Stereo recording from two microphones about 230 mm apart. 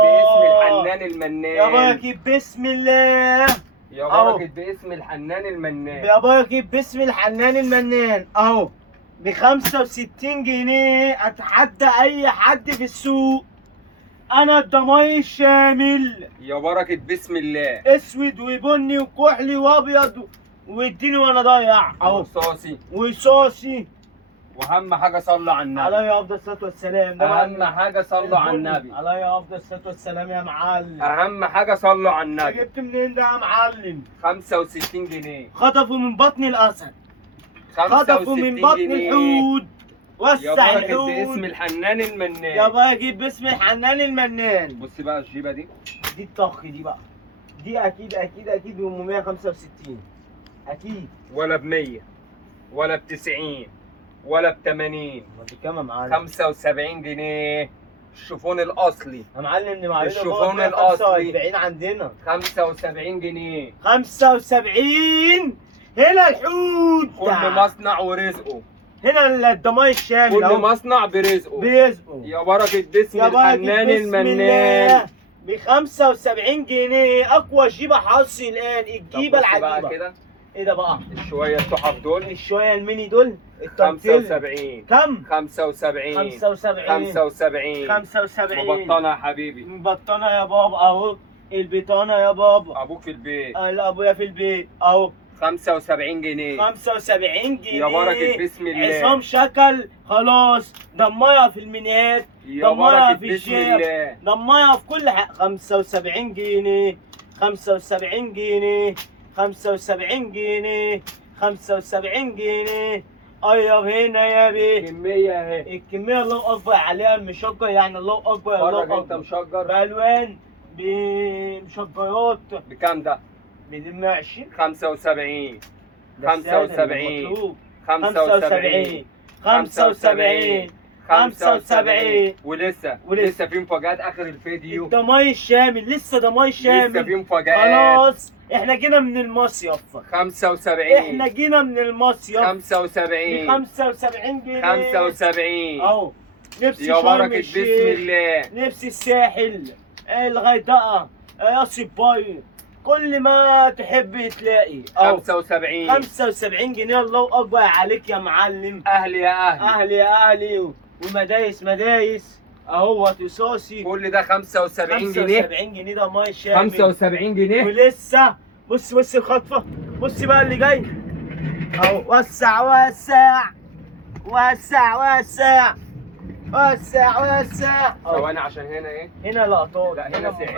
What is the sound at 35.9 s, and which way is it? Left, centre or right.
A man's voice, right.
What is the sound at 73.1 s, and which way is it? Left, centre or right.
A man's voice, centre.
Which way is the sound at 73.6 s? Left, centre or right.
Centre.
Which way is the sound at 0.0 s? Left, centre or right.
Right.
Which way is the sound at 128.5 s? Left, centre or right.
Centre.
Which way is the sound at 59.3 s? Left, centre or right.
Right.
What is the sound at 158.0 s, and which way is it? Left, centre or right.
Speech, right.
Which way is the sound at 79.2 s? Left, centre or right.
Right.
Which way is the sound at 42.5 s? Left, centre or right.
Centre.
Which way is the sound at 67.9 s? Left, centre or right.
Centre.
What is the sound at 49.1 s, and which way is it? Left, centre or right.
Speech, centre.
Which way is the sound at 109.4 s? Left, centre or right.
Right.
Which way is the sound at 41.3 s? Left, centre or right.
Centre.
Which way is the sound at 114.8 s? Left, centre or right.
Centre.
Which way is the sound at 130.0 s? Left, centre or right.
Right.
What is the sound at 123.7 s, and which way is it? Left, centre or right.
Speech, centre.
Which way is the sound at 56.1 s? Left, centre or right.
Centre.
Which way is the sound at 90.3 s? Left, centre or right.
Centre.